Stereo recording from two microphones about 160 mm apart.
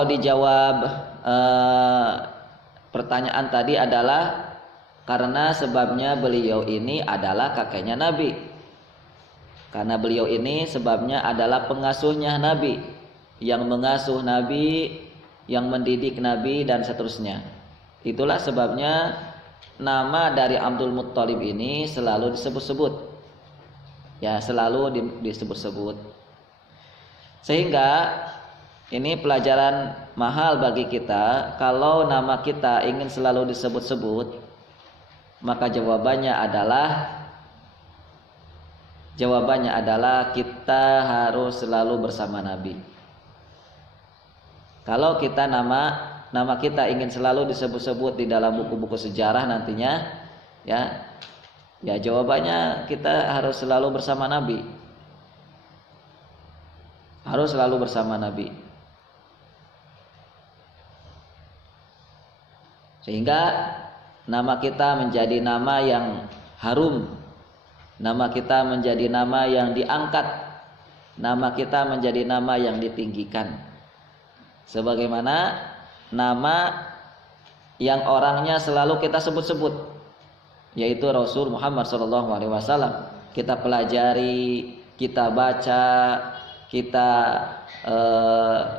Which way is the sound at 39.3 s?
35° right (ahead or behind).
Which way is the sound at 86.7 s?
35° right (ahead or behind).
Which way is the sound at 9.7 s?
35° right (ahead or behind).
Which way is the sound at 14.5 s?
35° right (ahead or behind).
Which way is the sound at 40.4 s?
35° right (ahead or behind).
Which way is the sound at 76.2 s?
40° right (ahead or behind).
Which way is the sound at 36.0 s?
35° right (ahead or behind).